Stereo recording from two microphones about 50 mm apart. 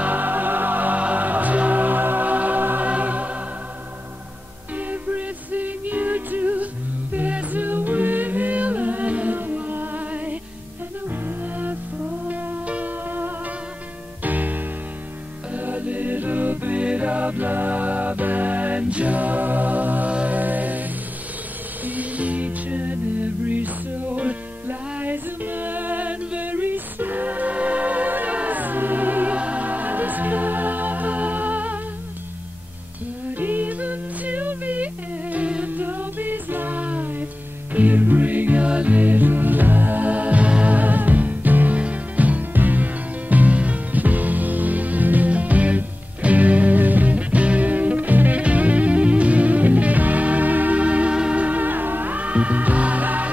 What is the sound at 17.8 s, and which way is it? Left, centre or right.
Music, right.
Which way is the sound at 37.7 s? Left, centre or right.
Right.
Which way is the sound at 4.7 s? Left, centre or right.
Right.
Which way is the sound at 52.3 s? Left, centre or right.
Right.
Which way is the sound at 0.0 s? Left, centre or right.
Right.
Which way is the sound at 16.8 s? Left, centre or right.
Right.